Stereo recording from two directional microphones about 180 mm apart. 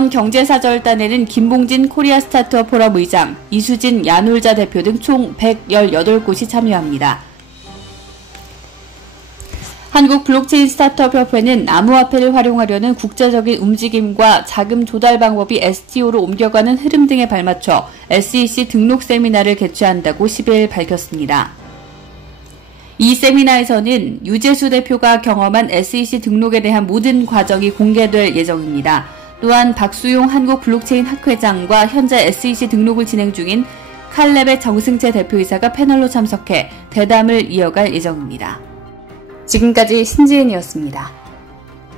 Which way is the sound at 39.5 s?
20° right (ahead or behind).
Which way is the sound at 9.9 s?
35° right (ahead or behind).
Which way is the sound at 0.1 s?
40° right (ahead or behind).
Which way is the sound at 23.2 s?
50° right (ahead or behind).